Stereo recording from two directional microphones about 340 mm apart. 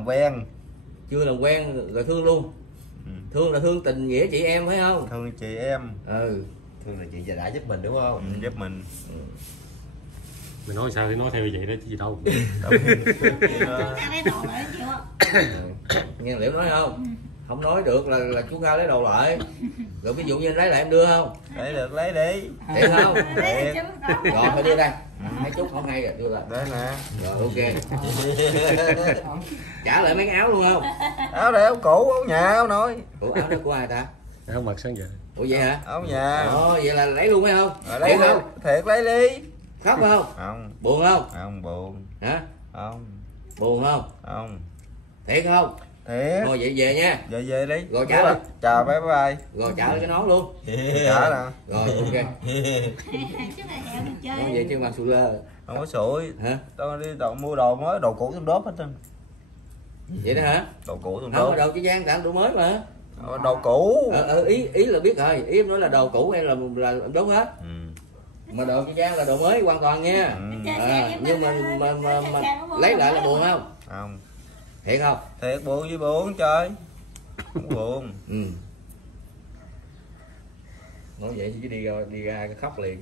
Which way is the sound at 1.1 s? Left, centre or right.
Right.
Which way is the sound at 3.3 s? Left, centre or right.
Right.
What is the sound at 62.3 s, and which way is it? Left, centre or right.
Speech, right.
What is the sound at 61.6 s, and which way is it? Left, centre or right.
Speech, right.